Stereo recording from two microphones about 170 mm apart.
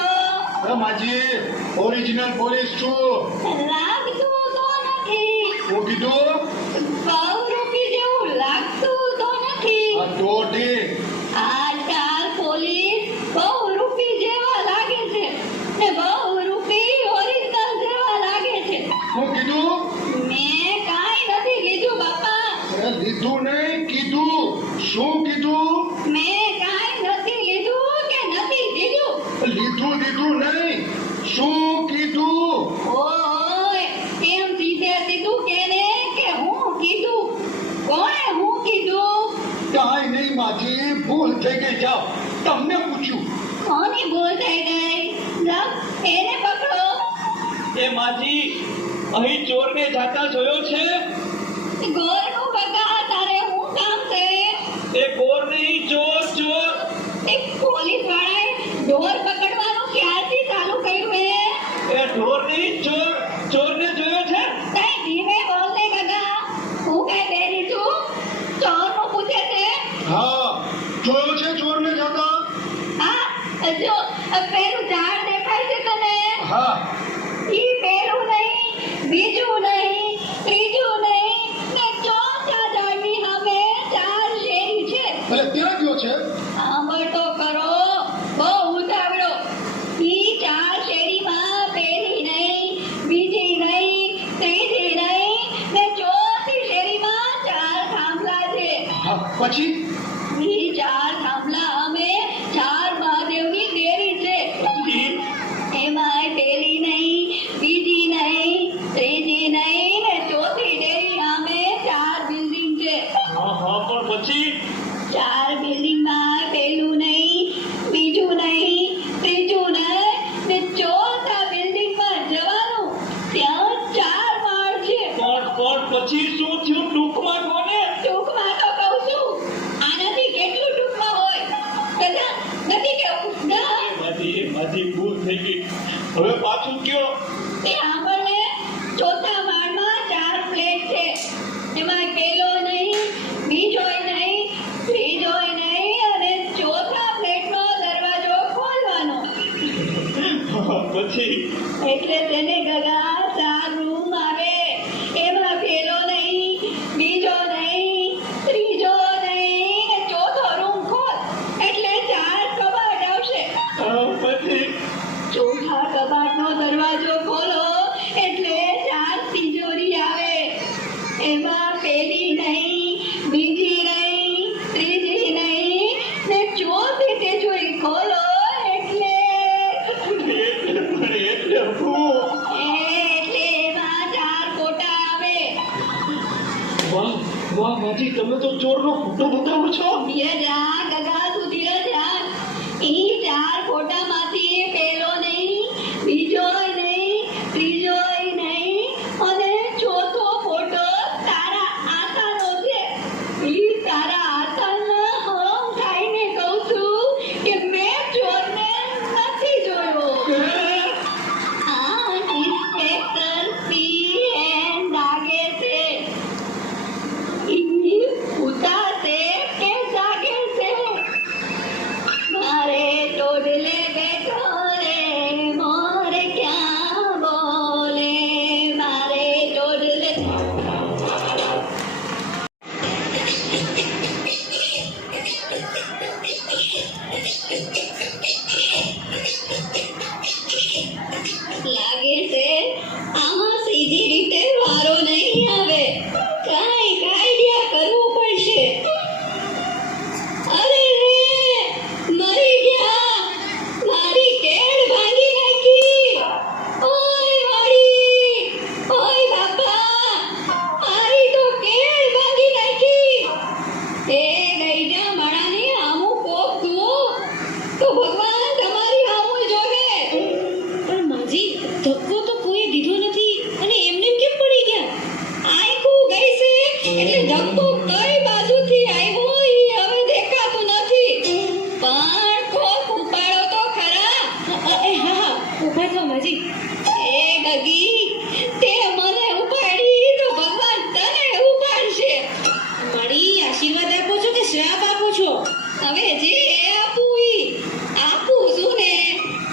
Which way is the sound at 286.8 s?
45° left (ahead or behind).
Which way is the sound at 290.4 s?
40° left (ahead or behind).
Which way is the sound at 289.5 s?
45° left (ahead or behind).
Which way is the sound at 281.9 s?
40° left (ahead or behind).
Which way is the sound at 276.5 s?
40° left (ahead or behind).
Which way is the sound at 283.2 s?
40° left (ahead or behind).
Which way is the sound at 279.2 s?
40° left (ahead or behind).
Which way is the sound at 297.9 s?
45° left (ahead or behind).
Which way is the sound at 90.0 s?
35° left (ahead or behind).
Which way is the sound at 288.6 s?
45° left (ahead or behind).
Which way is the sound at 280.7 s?
40° left (ahead or behind).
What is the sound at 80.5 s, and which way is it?
Female singing, 30° left (ahead or behind).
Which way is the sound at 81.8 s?
35° left (ahead or behind).